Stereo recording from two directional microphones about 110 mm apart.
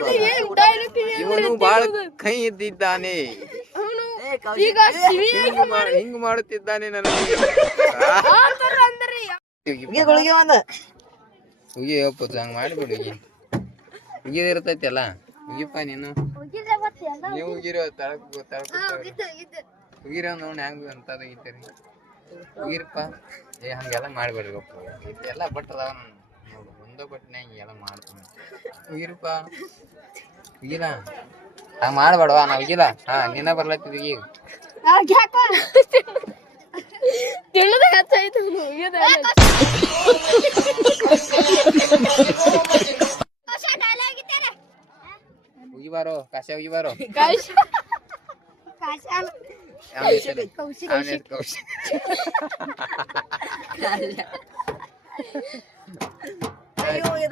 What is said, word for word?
ಇವನು ಬಾಳ ಕೈ ಇದ್ದಿದ್ದಾನೆ, ಹಿಂಗ್ ಮಾಡುತ್ತಿದ್ದಾನೆ ನನಗೆ. ಉಗಿಯಪ್ಪ ಹಂಗ ಮಾಡಿಬಿಡು, ಉಗಿ ಉಗಿದ ಇರ್ತೈತಿ ಅಲ್ಲ. ಉಗಿಪ್ಪ ನೀನು, ನೀವು ಉಗಿರೋ ತಳಕ್ ತಳಕ್ ಉಗಿರ ನೋಡ್ ಹೆಂಗ ಅಂತ ತೆಗಿತೀರಿ. ಉಗಿರಪ್ಪ. ಏ ಹಂಗೆಲ್ಲ ಮಾಡ್ಬೇಡ್ರಿ ಗಪ್ಪ, ಎಲ್ಲ ಬಟ್ ಅದಾವ ನೋಡು, ಒಂದೇ ಬಟ್ನ ಹಿಂಗೆಲ್ಲ ಮಾಡ್ತೀನಿ. ಉಗಿರಪ್ಪ, ಉಗಿಲ ಹಂಗ ಮಾಡ್ಬೇಡವಾ. ನಾ ಉಗಿಲ. ಹಾ ನಿನ್ನ ಬರ್ಲತ್ತಿದ್ ಉಗಿ. ಉಗಿಬಾರೋ ಕಾಶ, ಉಗಿಬಾರೋ ಕೌಶಿಕ್.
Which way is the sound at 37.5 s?
65° left (ahead or behind).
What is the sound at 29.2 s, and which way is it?
Speech, 50° right (ahead or behind).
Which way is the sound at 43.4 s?
45° left (ahead or behind).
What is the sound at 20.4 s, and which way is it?
Speech, 20° right (ahead or behind).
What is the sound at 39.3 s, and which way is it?
Music, centre (ahead or behind).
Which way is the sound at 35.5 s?
35° left (ahead or behind).